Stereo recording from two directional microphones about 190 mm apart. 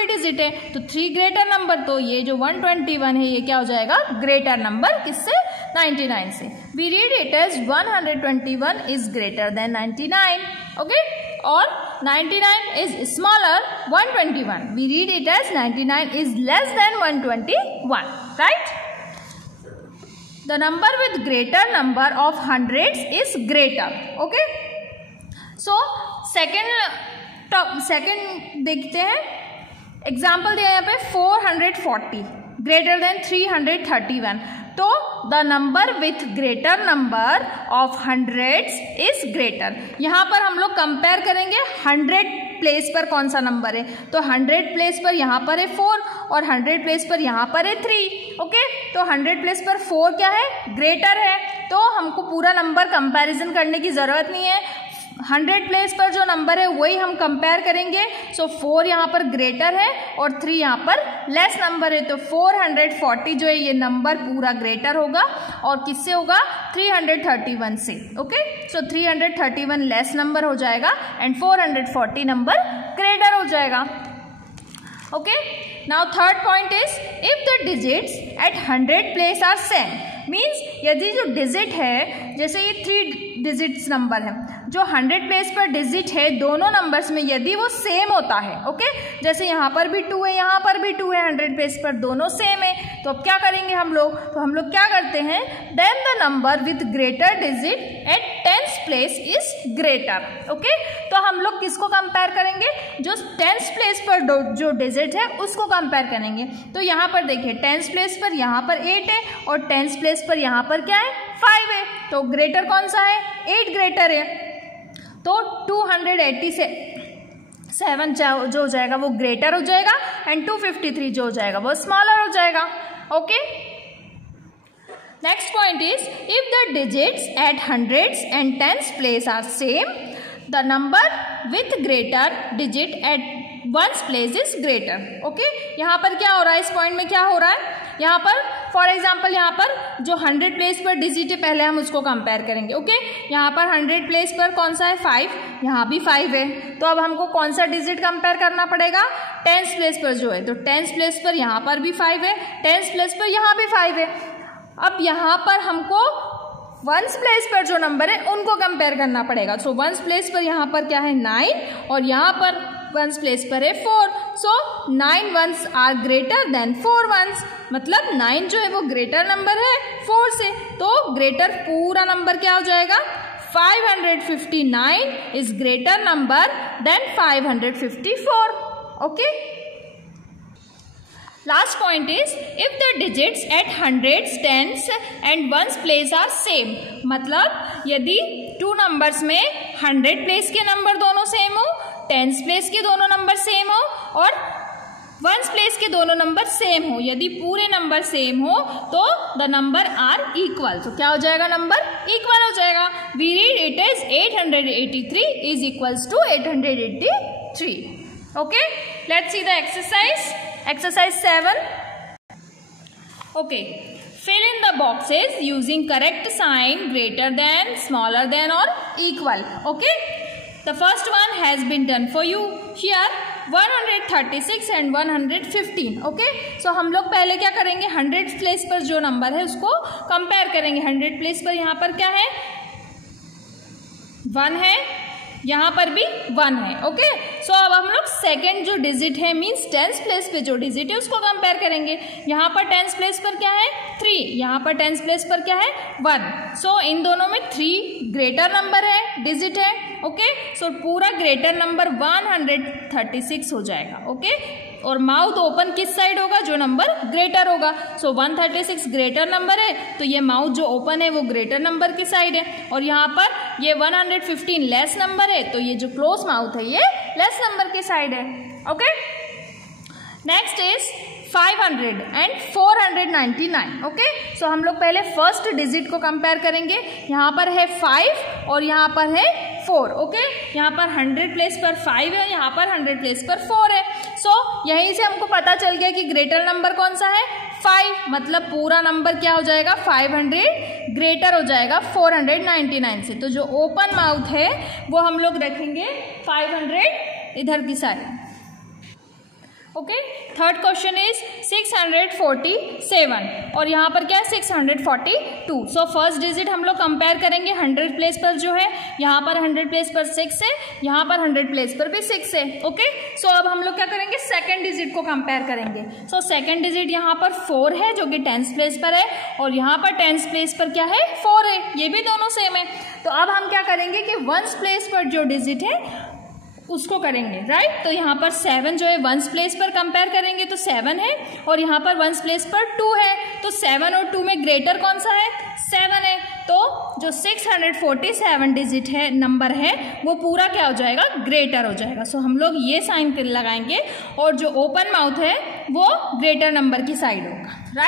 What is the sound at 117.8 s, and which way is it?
A woman's voice, 20° left (ahead or behind).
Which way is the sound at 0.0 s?
25° left (ahead or behind).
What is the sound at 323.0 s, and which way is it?
A woman's voice, 15° left (ahead or behind).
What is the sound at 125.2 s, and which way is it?
A woman's voice, 25° left (ahead or behind).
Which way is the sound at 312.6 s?
35° left (ahead or behind).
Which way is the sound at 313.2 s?
50° left (ahead or behind).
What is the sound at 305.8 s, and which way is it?
A woman's voice, 35° left (ahead or behind).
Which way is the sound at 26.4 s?
5° left (ahead or behind).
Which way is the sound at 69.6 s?
15° left (ahead or behind).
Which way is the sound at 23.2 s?
15° left (ahead or behind).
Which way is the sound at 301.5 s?
30° left (ahead or behind).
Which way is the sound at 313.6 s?
20° left (ahead or behind).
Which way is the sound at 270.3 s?
25° left (ahead or behind).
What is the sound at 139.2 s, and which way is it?
A woman's voice, 20° left (ahead or behind).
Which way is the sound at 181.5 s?
25° left (ahead or behind).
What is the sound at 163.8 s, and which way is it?
A woman's voice, 25° left (ahead or behind).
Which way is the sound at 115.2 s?
20° left (ahead or behind).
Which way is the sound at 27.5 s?
15° left (ahead or behind).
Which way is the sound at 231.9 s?
30° left (ahead or behind).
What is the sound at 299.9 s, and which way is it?
A woman's voice, 30° left (ahead or behind).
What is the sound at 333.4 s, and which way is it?
A woman's voice, 35° left (ahead or behind).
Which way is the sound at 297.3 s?
30° left (ahead or behind).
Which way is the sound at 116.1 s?
15° left (ahead or behind).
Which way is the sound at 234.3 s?
30° left (ahead or behind).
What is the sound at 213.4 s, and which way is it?
A woman's voice, 35° left (ahead or behind).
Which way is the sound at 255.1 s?
35° left (ahead or behind).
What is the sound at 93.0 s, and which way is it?
A woman's voice, 10° left (ahead or behind).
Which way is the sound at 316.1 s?
35° left (ahead or behind).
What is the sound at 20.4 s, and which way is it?
A woman's voice, 20° left (ahead or behind).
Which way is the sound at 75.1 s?
15° left (ahead or behind).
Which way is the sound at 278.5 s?
20° left (ahead or behind).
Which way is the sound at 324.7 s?
30° left (ahead or behind).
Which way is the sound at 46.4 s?
20° left (ahead or behind).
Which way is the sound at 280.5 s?
35° left (ahead or behind).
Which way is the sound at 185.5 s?
30° left (ahead or behind).